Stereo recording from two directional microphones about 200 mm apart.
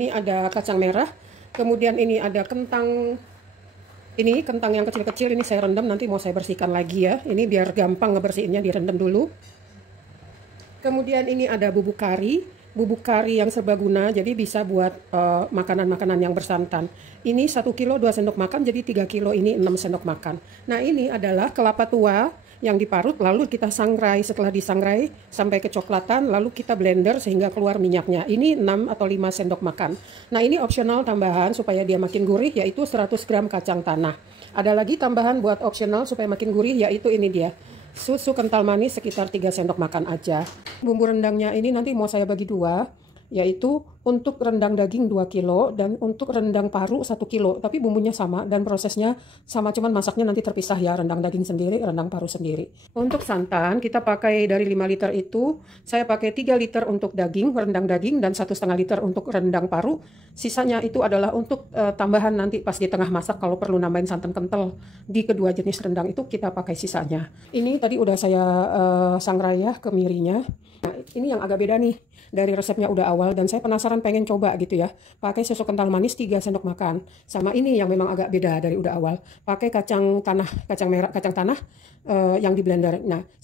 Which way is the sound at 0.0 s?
30° right (ahead or behind).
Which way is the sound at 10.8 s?
60° right (ahead or behind).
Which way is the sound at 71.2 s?
25° left (ahead or behind).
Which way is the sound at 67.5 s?
20° left (ahead or behind).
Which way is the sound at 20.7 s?
50° right (ahead or behind).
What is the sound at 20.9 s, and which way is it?
A woman's voice, 55° right (ahead or behind).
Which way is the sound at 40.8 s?
40° left (ahead or behind).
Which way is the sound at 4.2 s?
40° right (ahead or behind).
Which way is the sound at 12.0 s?
35° right (ahead or behind).